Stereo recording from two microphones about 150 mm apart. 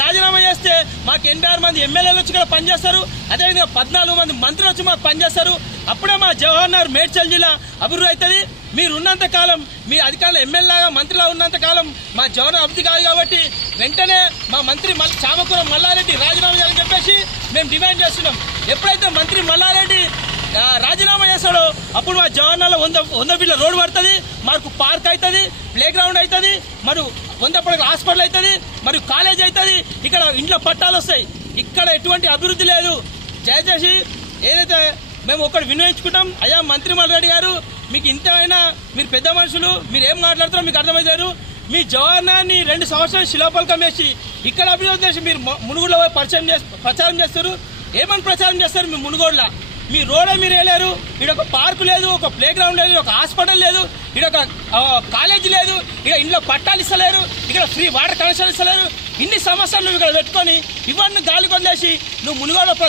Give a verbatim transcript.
రాజీనామా చేస్తే మాకు ఎనభై ఆరు మంది ఎమ్మెల్యేలు వచ్చి ఇక్కడ పనిచేస్తారు, అదేవిధంగా పద్నాలుగు మంది మంత్రులు వచ్చి మాకు పనిచేస్తారు. అప్పుడే మా జవహర్ నగర్ మేడ్చల్ జిల్లా అభివృద్ధి అవుతుంది. మీరు ఉన్నంత కాలం మీ అధికారులు ఎమ్మెల్యేగా మంత్రిలా ఉన్నంత కాలం మా జవహర్ అభివృద్ధి కాదు. కాబట్టి వెంటనే మా మంత్రి చామకూర మల్లారెడ్డి రాజీనామా చేయాలని చెప్పేసి మేము డిమాండ్ చేస్తున్నాం. ఎప్పుడైతే మంత్రి మల్లారెడ్డి రాజీనామా చేస్తాడో అప్పుడు మా జవహర్ నగర్లో వంద వంద ఫీట్ల రోడ్డు పడుతుంది, మాకు పార్క్ అవుతుంది, ప్లే గ్రౌండ్ అవుతుంది, మరియు వంద పడకల హాస్పిటల్ అవుతుంది, మరియు కాలేజ్ అవుతుంది, ఇక్కడ ఇంట్లో పట్టాలు వస్తాయి. ఇక్కడ ఎటువంటి అభివృద్ధి లేదు. దయచేసి ఏదైతే మేము ఒకటి వినియోగించుకుంటాం, అయ్యా మంత్రి మల్లారెడ్డి గారు మీకు ఇంతైనా మీరు పెద్ద మనుషులు, మీరు ఏం మాట్లాడుతారో మీకు అర్థమవుతారు. మీ జవహర్ నగర్ని రెండు సంవత్సరాలు శిలాపలకం వేసి ఇక్కడ అభివృద్ధి చేసి మీరు మునుగోడులో పరిచయం చేసి ప్రచారం చేస్తారు. ఏమని ప్రచారం చేస్తారు? మీ మునుగోడులో మీ రోడే మీరు వేయలేరు, ఇక్కడ ఒక పార్కు లేదు, ఒక ప్లే గ్రౌండ్ లేదు, ఒక హాస్పిటల్ లేదు, ఇక్కడ ఒక కాలేజీ లేదు, ఇక్కడ ఇంట్లో పట్టాలు ఇస్తలేరు, ఇక్కడ ఫ్రీ వాటర్ కనెక్షన్ ఇస్తలేరు. ఇన్ని సమస్యలు నువ్వు ఇక్కడ పెట్టుకొని ఇవన్నీ గాలి కొనేసి నువ్వు మునుగోడులో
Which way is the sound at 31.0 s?
65° left (ahead or behind).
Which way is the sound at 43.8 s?
90° left.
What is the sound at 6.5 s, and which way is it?
A man's voice, 65° left (ahead or behind).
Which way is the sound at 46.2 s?
70° left (ahead or behind).